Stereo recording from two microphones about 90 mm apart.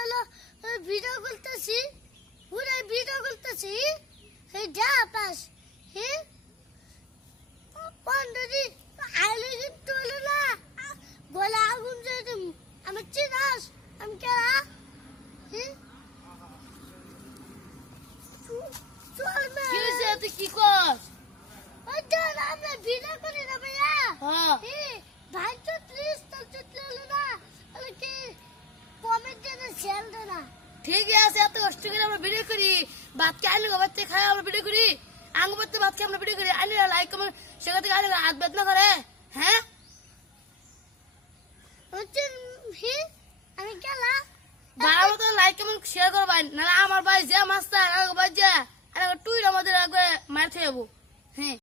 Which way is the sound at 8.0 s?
Centre (ahead or behind).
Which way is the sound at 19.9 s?
20° right (ahead or behind).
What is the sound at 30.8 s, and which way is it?
A woman's voice, 25° right (ahead or behind).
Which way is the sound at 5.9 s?
Centre (ahead or behind).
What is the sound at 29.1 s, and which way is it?
A child's voice, 5° right (ahead or behind).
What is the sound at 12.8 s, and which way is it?
A child's voice, centre (ahead or behind).